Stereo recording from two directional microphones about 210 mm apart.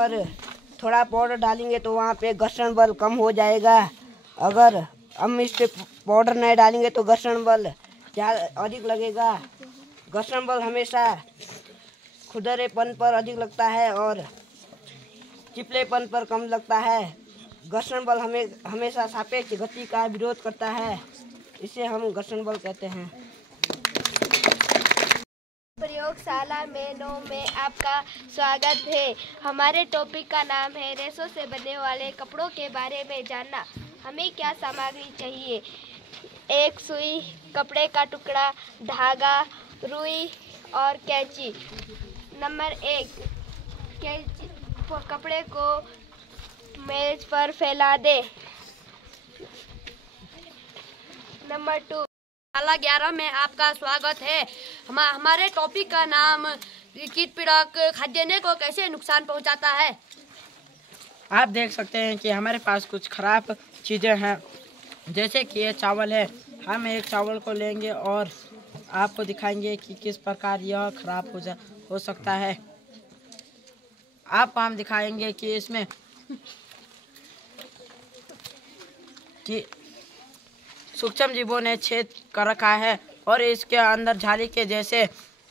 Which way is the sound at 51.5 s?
15° right (ahead or behind).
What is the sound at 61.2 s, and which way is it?
Speech, 5° left (ahead or behind).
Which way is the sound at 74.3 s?
10° left (ahead or behind).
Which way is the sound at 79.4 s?
15° left (ahead or behind).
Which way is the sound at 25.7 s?
10° right (ahead or behind).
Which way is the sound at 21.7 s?
10° right (ahead or behind).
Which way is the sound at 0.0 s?
5° right (ahead or behind).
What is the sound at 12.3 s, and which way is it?
Speech, 5° right (ahead or behind).